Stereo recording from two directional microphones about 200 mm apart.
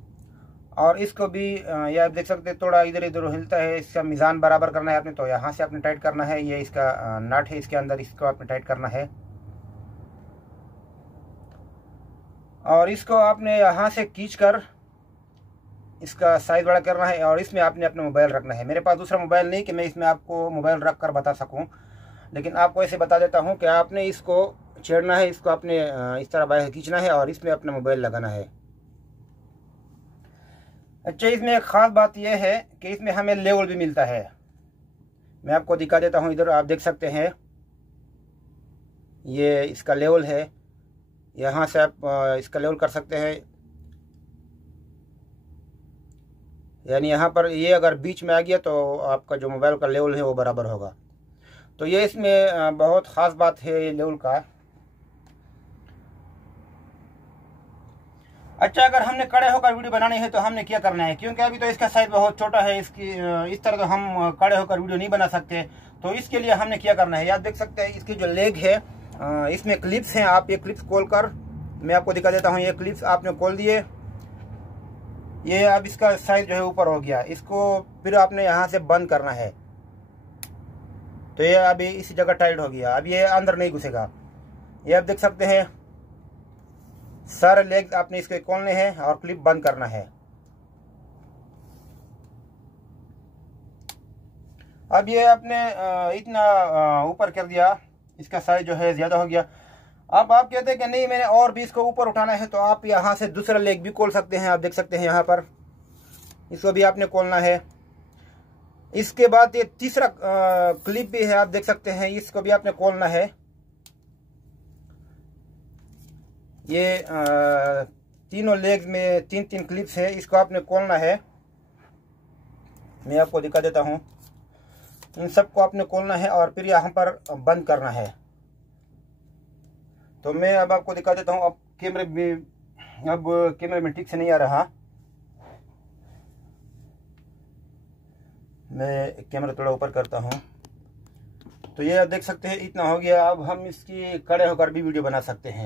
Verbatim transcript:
और इसको भी ये आप देख सकते हैं थोड़ा इधर इधर हिलता है, इसका मिज़ान बराबर करना है आपने, तो यहाँ से आपने टाइट करना है। ये इसका नट है इसके अंदर, इसको आपने टाइट करना है और इसको आपने यहाँ से खींच कर इसका साइज़ बड़ा करना है और इसमें आपने अपना मोबाइल रखना है। मेरे पास दूसरा मोबाइल नहीं कि मैं इसमें आपको मोबाइल रख कर बता सकूं, लेकिन आपको ऐसे बता देता हूं कि आपने इसको छेड़ना है, इसको आपने इस तरह बाहर खींचना है और इसमें अपना मोबाइल लगाना है। अच्छा, इसमें एक ख़ास बात यह है कि इसमें हमें लेवल भी मिलता है। मैं आपको दिखा देता हूँ, इधर आप देख सकते हैं ये इसका लेवल है, यहाँ से आप इसका लेवल कर सकते हैं। यानी यहाँ पर ये अगर बीच में आ गया तो आपका जो मोबाइल का लेवल है वो बराबर होगा। तो ये इसमें बहुत ख़ास बात है ये लेवल का। अच्छा, अगर हमने खड़े होकर वीडियो बनानी है तो हमने क्या करना है, क्योंकि अभी तो इसका साइज़ बहुत छोटा है, इसकी इस तरह तो हम खड़े होकर वीडियो नहीं बना सकते। तो इसके लिए हमने क्या करना है, आप देख सकते हैं इसकी जो लेग है इसमें क्लिप्स हैं। आप ये क्लिप्स खोल कर, मैं आपको दिखा देता हूँ, ये क्लिप्स आपने खोल दिए, ये अब इसका साइज जो है ऊपर हो गया। इसको फिर आपने यहाँ से बंद करना है, तो ये अभी इसी जगह टाइट हो गया, अब ये अंदर नहीं घुसेगा। ये आप देख सकते हैं सारे लेग आपने इसके खोलने हैं और क्लिप बंद करना है। अब ये आपने इतना ऊपर कर दिया, इसका साइज जो है ज़्यादा हो गया। अब आप कहते हैं कि नहीं मैंने और भी इसको ऊपर उठाना है, तो आप यहाँ से दूसरा लेग भी खोल सकते हैं। आप देख सकते हैं यहाँ पर इसको भी आपने खोलना है। इसके बाद ये तीसरा क्लिप भी है, आप देख सकते हैं, इसको भी आपने खोलना है। ये आ, तीनों लेग्स में तीन तीन क्लिप्स है, इसको आपने खोलना है। मैं आपको दिखा देता हूँ, इन सबको आपने खोलना है और फिर यहाँ पर बंद करना है। तो मैं अब आपको दिखा देता हूँ। अब कैमरे में अब कैमरे में ठीक से नहीं आ रहा, मैं कैमरा थोड़ा ऊपर करता हूँ। तो ये आप देख सकते हैं इतना हो गया। अब हम इसकी खड़े होकर भी वीडियो बना सकते हैं।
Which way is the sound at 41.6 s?
Centre (ahead or behind).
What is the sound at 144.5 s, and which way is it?
A man's voice, 15° left (ahead or behind).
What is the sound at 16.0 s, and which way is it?
Speech, centre (ahead or behind).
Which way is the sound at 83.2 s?
15° left (ahead or behind).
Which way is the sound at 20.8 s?
Centre (ahead or behind).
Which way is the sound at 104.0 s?
10° left (ahead or behind).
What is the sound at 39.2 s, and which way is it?
Speech, 5° right (ahead or behind).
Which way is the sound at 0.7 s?
10° left (ahead or behind).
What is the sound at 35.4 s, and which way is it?
Speech, centre (ahead or behind).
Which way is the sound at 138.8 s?
15° left (ahead or behind).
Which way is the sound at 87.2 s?
15° left (ahead or behind).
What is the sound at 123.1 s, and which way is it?
Speech, 20° left (ahead or behind).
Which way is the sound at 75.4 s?
10° left (ahead or behind).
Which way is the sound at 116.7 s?
15° left (ahead or behind).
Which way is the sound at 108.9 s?
15° left (ahead or behind).